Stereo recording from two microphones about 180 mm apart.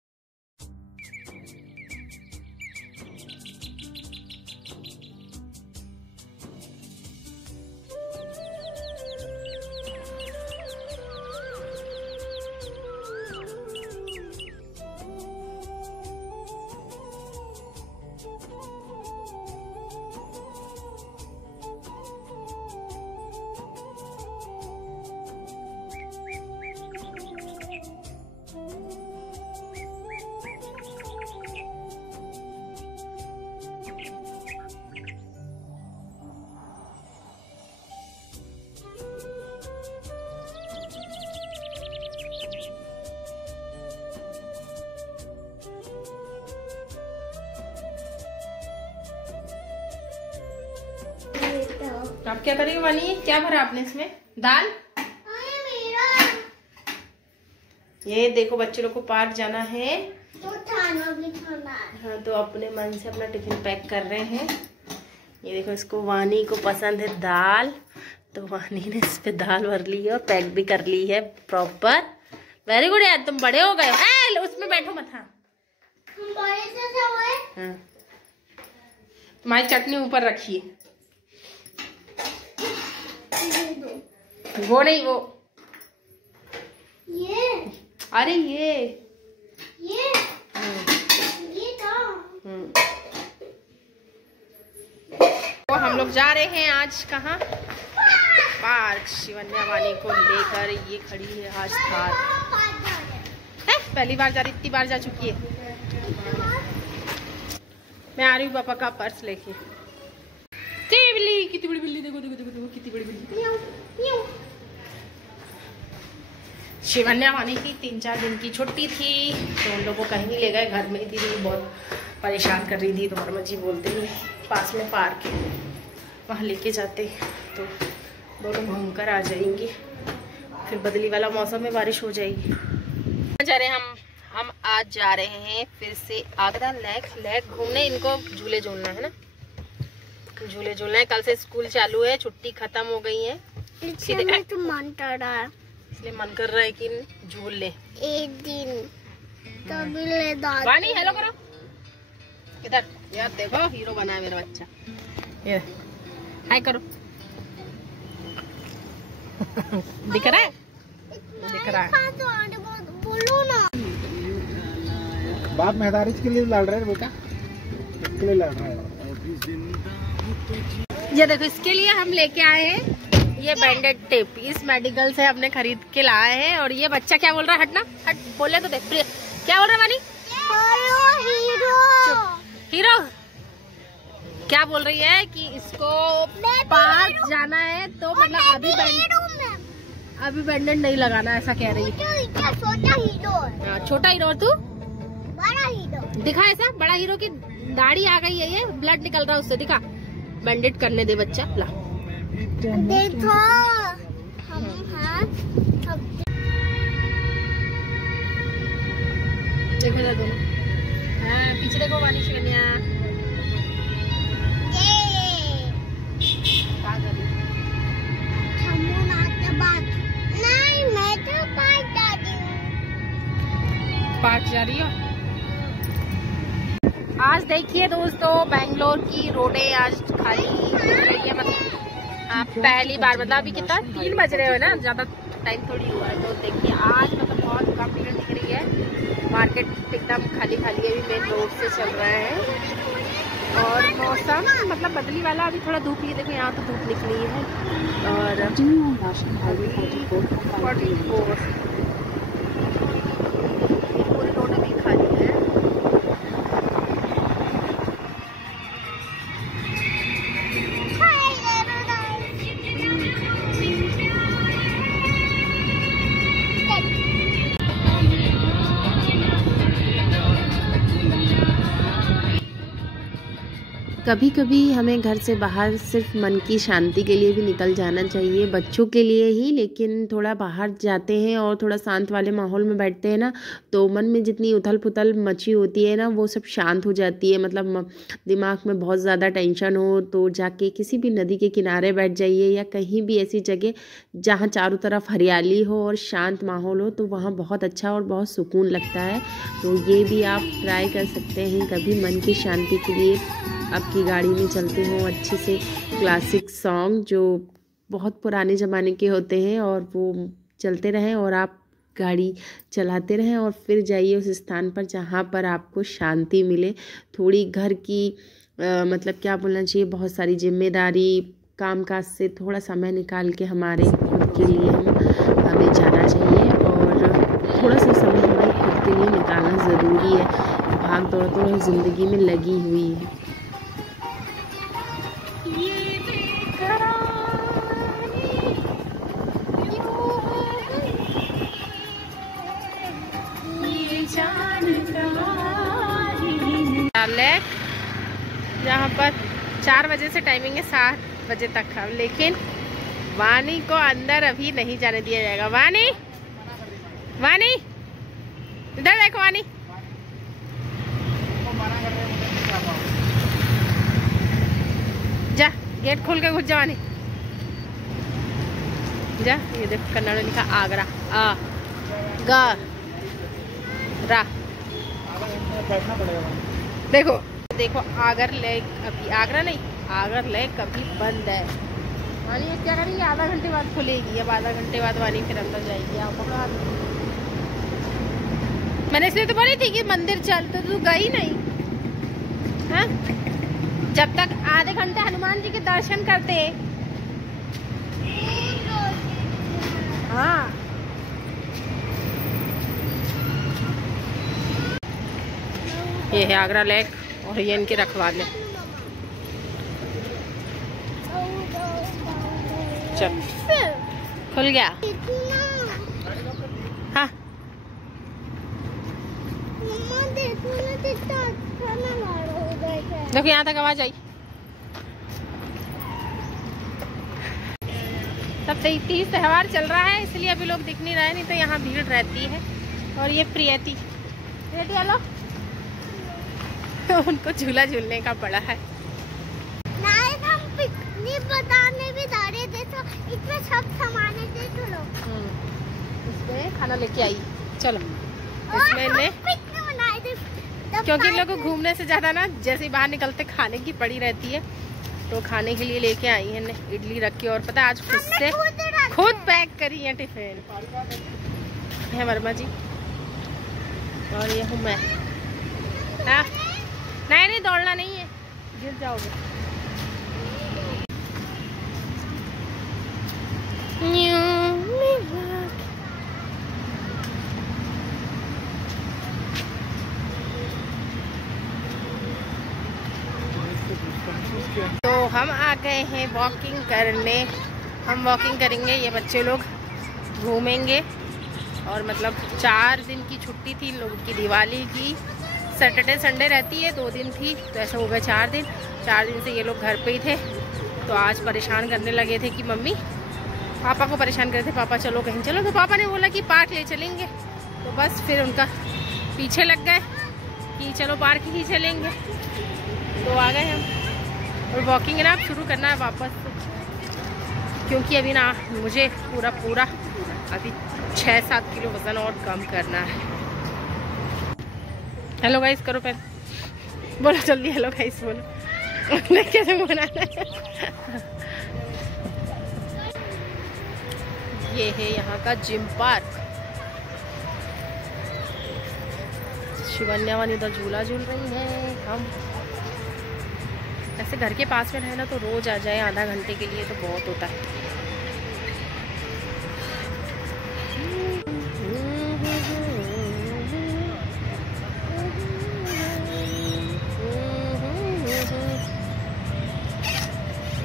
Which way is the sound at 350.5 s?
5° right (ahead or behind).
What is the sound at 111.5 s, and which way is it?
A woman's voice, 10° left (ahead or behind).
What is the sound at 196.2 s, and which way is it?
A woman's voice, 50° right (ahead or behind).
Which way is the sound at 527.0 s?
5° right (ahead or behind).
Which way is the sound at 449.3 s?
10° right (ahead or behind).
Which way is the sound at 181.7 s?
20° left (ahead or behind).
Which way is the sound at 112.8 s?
40° left (ahead or behind).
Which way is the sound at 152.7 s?
45° left (ahead or behind).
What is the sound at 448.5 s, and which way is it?
Speech, 5° right (ahead or behind).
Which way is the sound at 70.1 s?
10° right (ahead or behind).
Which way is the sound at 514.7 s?
Centre (ahead or behind).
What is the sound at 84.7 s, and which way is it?
Speech, 5° right (ahead or behind).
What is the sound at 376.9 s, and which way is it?
Speech, centre (ahead or behind).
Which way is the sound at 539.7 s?
5° right (ahead or behind).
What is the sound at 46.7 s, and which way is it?
Music, centre (ahead or behind).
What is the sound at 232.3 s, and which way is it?
Speech, centre (ahead or behind).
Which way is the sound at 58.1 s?
Centre (ahead or behind).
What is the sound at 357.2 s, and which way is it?
Speech, centre (ahead or behind).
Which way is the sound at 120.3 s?
10° right (ahead or behind).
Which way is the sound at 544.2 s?
Centre (ahead or behind).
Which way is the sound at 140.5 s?
Centre (ahead or behind).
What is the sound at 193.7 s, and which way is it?
A woman's voice, 45° right (ahead or behind).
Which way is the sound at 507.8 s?
15° left (ahead or behind).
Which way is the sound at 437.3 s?
Centre (ahead or behind).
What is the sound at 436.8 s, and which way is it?
Vehicle, 15° left (ahead or behind).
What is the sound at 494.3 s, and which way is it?
Speech, 10° right (ahead or behind).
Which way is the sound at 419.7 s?
40° right (ahead or behind).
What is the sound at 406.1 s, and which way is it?
Speech, 5° right (ahead or behind).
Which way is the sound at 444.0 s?
10° right (ahead or behind).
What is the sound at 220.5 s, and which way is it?
Child singing, 65° right (ahead or behind).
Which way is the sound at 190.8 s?
5° right (ahead or behind).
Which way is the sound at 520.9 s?
5° right (ahead or behind).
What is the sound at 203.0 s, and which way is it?
Child singing, 65° left (ahead or behind).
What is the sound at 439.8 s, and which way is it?
Children playing, 5° left (ahead or behind).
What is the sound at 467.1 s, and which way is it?
Vehicle, 5° left (ahead or behind).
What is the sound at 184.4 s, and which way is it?
A man's voice, centre (ahead or behind).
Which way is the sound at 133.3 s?
Centre (ahead or behind).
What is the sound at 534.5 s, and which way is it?
Speech, 5° left (ahead or behind).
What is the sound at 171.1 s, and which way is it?
A woman's voice, 5° left (ahead or behind).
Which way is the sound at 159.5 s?
50° right (ahead or behind).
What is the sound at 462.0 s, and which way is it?
Speech, centre (ahead or behind).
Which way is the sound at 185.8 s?
60° right (ahead or behind).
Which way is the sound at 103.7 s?
5° left (ahead or behind).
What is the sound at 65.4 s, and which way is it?
A woman's voice, 10° right (ahead or behind).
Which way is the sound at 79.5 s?
Centre (ahead or behind).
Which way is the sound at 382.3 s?
20° left (ahead or behind).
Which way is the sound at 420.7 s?
45° right (ahead or behind).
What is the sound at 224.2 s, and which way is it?
Vehicle, 45° right (ahead or behind).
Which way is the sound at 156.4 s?
50° right (ahead or behind).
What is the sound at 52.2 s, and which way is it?
A woman's voice, 10° left (ahead or behind).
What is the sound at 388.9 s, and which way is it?
Speech, centre (ahead or behind).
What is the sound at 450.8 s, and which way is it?
A child's voice, 5° left (ahead or behind).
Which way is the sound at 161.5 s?
65° right (ahead or behind).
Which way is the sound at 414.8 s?
40° right (ahead or behind).